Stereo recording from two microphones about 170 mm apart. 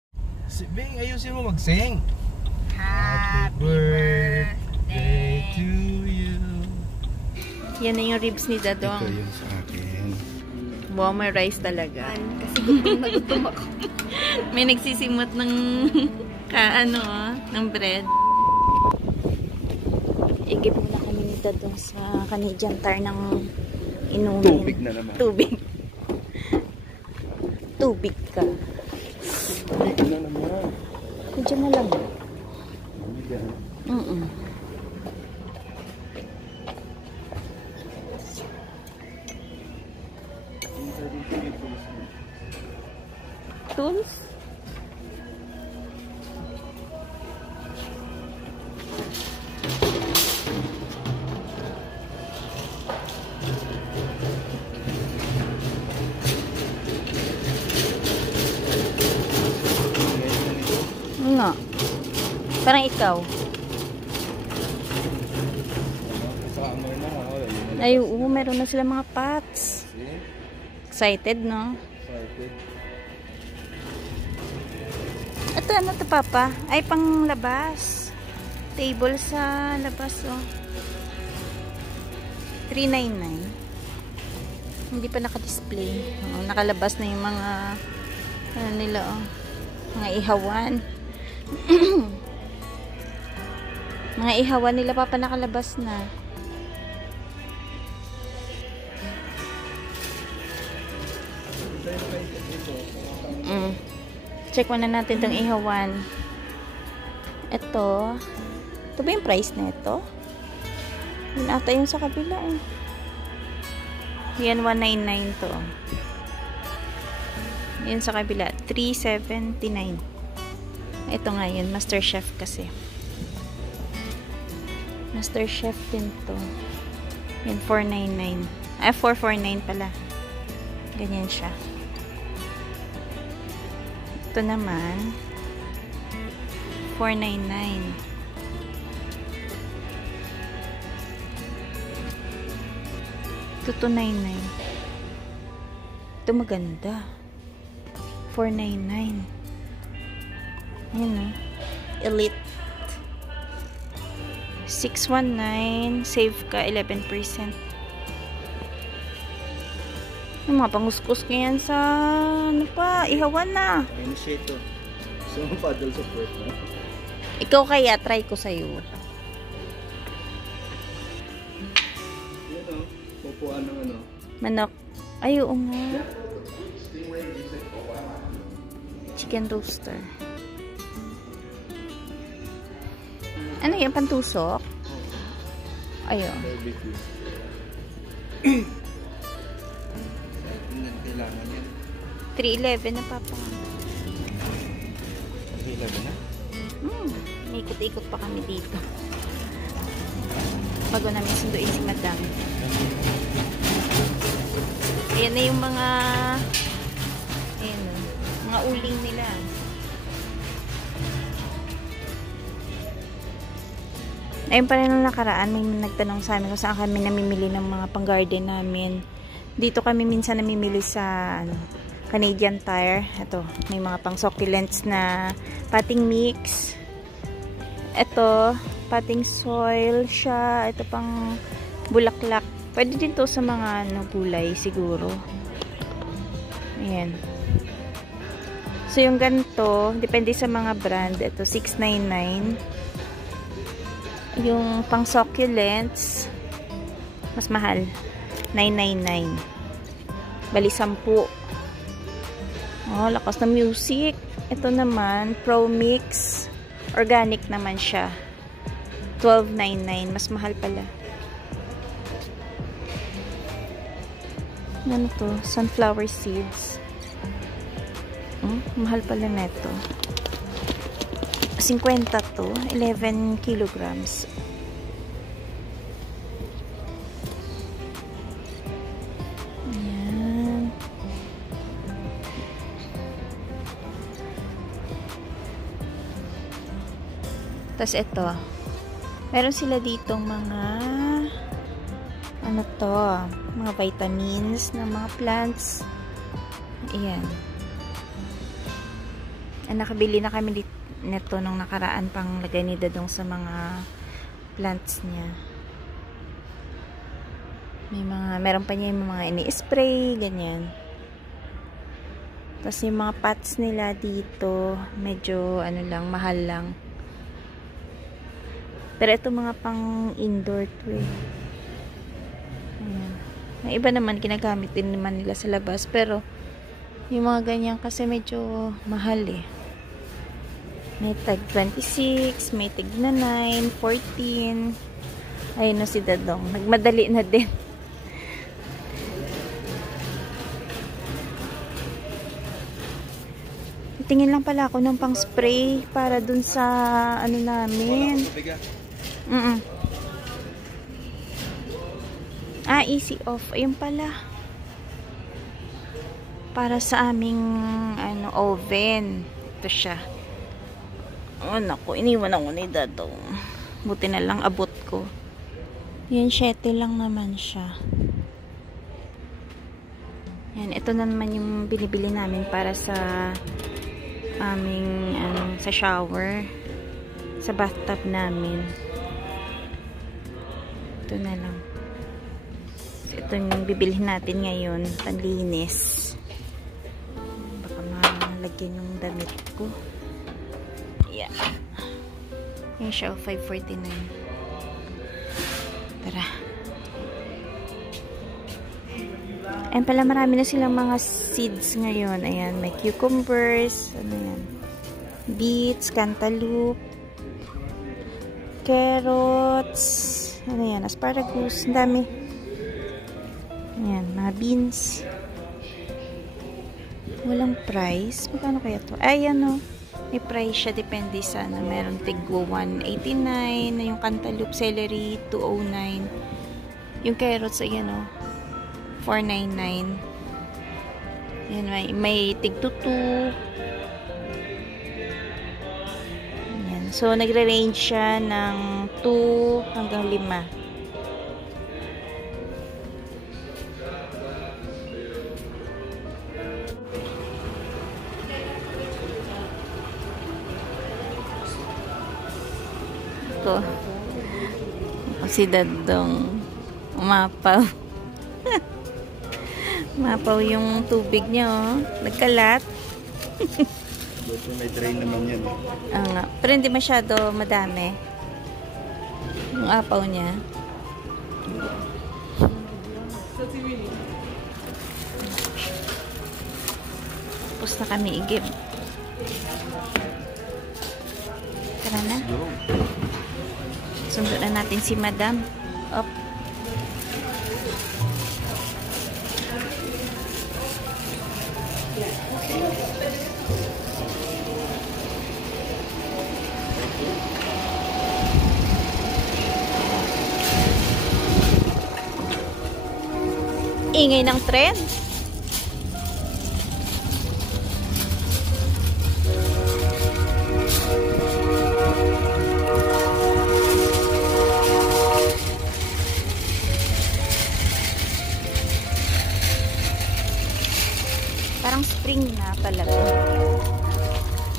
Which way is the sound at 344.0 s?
5° right (ahead or behind).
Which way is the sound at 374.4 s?
10° left (ahead or behind).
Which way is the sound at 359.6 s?
10° left (ahead or behind).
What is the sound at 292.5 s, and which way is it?
Speech, 25° left (ahead or behind).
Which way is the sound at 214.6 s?
5° left (ahead or behind).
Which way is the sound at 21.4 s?
25° left (ahead or behind).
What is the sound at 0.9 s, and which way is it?
Speech, 30° left (ahead or behind).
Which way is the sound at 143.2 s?
Centre (ahead or behind).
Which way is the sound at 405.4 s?
20° left (ahead or behind).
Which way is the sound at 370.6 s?
Centre (ahead or behind).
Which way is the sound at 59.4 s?
30° left (ahead or behind).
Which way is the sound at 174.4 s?
10° left (ahead or behind).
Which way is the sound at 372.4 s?
10° left (ahead or behind).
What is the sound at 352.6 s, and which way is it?
A woman's voice, 5° left (ahead or behind).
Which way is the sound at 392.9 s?
Centre (ahead or behind).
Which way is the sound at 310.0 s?
15° left (ahead or behind).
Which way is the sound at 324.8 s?
10° right (ahead or behind).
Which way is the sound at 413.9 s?
5° left (ahead or behind).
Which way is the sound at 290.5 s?
25° left (ahead or behind).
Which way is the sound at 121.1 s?
15° right (ahead or behind).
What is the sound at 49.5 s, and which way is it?
Music, 30° left (ahead or behind).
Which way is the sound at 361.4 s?
10° left (ahead or behind).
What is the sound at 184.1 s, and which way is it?
A woman's voice, 15° left (ahead or behind).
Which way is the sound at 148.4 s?
5° left (ahead or behind).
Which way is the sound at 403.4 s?
10° left (ahead or behind).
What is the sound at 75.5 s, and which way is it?
Speech, 10° right (ahead or behind).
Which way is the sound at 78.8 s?
5° right (ahead or behind).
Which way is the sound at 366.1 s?
35° left (ahead or behind).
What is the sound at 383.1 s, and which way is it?
Speech, 10° left (ahead or behind).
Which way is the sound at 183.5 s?
5° left (ahead or behind).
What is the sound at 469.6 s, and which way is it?
Speech, 35° right (ahead or behind).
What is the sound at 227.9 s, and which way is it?
Speech, 10° left (ahead or behind).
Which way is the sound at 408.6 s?
25° left (ahead or behind).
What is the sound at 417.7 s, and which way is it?
A woman's voice, 5° left (ahead or behind).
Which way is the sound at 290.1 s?
Centre (ahead or behind).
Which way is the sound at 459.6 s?
20° right (ahead or behind).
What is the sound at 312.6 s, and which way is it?
A woman's voice, 25° left (ahead or behind).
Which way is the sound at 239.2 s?
10° left (ahead or behind).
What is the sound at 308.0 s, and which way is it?
A woman's voice, 20° left (ahead or behind).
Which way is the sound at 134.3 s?
Centre (ahead or behind).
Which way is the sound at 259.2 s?
Centre (ahead or behind).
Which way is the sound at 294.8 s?
Centre (ahead or behind).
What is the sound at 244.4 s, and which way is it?
A woman's voice, 25° left (ahead or behind).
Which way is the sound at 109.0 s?
15° right (ahead or behind).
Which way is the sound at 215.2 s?
15° left (ahead or behind).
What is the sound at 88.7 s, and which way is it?
Speech, 5° right (ahead or behind).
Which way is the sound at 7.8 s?
10° left (ahead or behind).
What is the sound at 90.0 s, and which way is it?
Speech, centre (ahead or behind).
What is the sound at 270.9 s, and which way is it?
Clip-clop, 35° left (ahead or behind).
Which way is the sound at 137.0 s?
Centre (ahead or behind).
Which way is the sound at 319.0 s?
10° left (ahead or behind).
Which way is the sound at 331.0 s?
20° left (ahead or behind).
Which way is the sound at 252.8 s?
Centre (ahead or behind).